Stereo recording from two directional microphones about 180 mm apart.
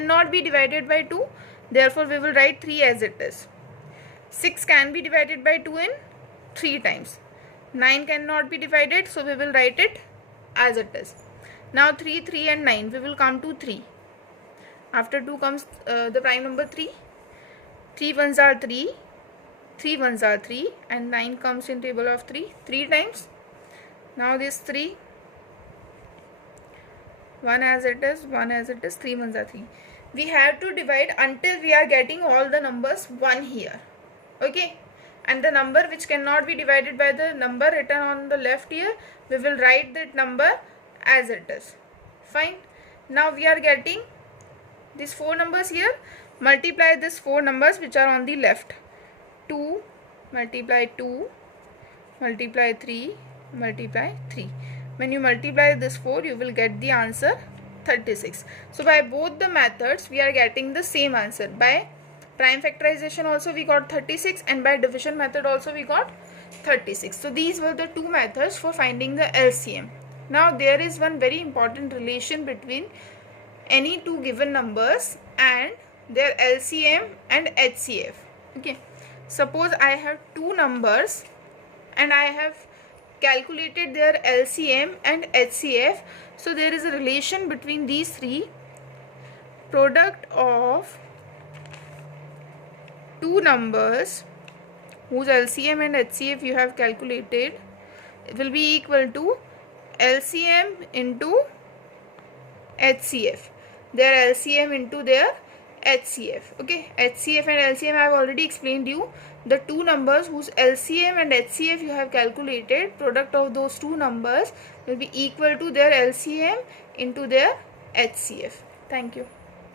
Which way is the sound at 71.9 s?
55° left (ahead or behind).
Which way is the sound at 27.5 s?
70° left (ahead or behind).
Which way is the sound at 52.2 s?
70° left (ahead or behind).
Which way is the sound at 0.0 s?
65° left (ahead or behind).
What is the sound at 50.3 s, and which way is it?
Speech, 70° left (ahead or behind).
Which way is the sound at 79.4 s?
65° left (ahead or behind).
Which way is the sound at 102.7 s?
60° left (ahead or behind).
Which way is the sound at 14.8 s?
70° left (ahead or behind).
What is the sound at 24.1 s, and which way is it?
A woman's voice, 70° left (ahead or behind).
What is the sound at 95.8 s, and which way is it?
A woman's voice, 60° left (ahead or behind).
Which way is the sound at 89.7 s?
70° left (ahead or behind).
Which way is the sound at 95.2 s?
60° left (ahead or behind).